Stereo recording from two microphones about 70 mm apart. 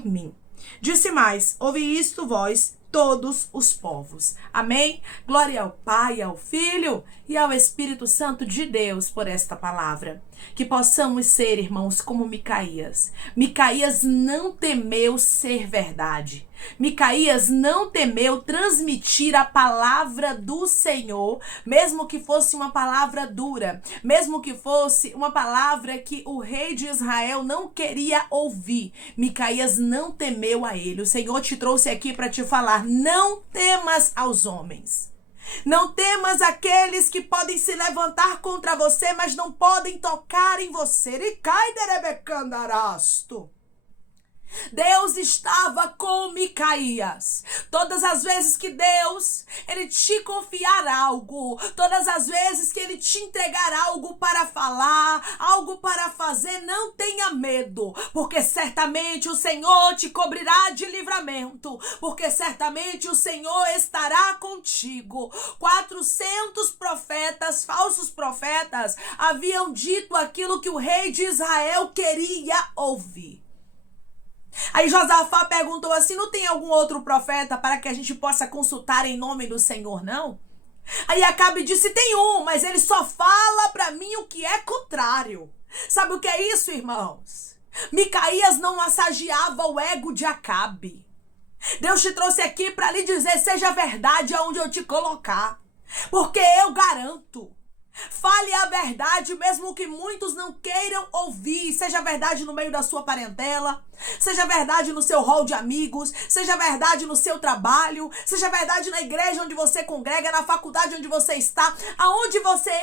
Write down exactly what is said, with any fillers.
mim. Disse mais: ouvi isto vós, todos os povos. Amém? Glória ao Pai, ao Filho e ao Espírito Santo de Deus por esta palavra. Que possamos ser, irmãos, como Micaías. Micaías não temeu ser verdade. Micaías não temeu transmitir a palavra do Senhor, mesmo que fosse uma palavra dura, mesmo que fosse uma palavra que o rei de Israel não queria ouvir. Micaías não temeu a ele. O Senhor te trouxe aqui para te falar: não temas aos homens. Não temas aqueles que podem se levantar contra você, mas não podem tocar em você. Deus estava com Micaías. Todas as vezes que Deus, ele te confiar algo, todas as vezes que ele te entregar algo para falar, algo para fazer, não tenha medo, porque certamente o Senhor te cobrirá de livramento, porque certamente o Senhor estará contigo. quatrocentos profetas, falsos profetas, haviam dito aquilo que o rei de Israel queria ouvir. Aí Josafá perguntou assim: não tem algum outro profeta para que a gente possa consultar em nome do Senhor, não? Aí Acabe disse: tem um, mas ele só fala para mim o que é contrário. Sabe o que é isso, irmãos? Micaías não massageava o ego de Acabe. Deus te trouxe aqui para lhe dizer: seja verdade aonde eu te colocar, porque eu garanto. Fale a verdade, mesmo que muitos não queiram ouvir. Seja verdade no meio da sua parentela, seja verdade no seu hall de amigos, seja verdade no seu trabalho, seja verdade na igreja onde você congrega, na faculdade onde você está, aonde você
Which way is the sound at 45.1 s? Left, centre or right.
Left.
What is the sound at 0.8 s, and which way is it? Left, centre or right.
A woman's voice, left.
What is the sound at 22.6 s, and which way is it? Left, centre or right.
Speech, left.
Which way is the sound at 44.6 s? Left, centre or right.
Left.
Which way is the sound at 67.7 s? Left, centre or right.
Left.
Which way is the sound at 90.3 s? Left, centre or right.
Left.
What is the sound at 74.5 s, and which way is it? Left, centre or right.
A woman's voice, left.